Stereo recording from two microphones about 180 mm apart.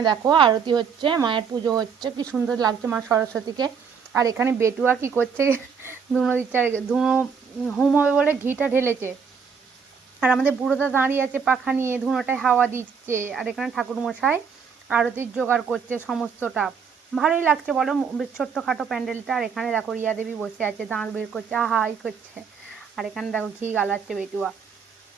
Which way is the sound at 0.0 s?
25° right (ahead or behind).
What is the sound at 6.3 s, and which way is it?
Speech, 10° right (ahead or behind).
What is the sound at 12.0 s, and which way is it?
Speech, centre (ahead or behind).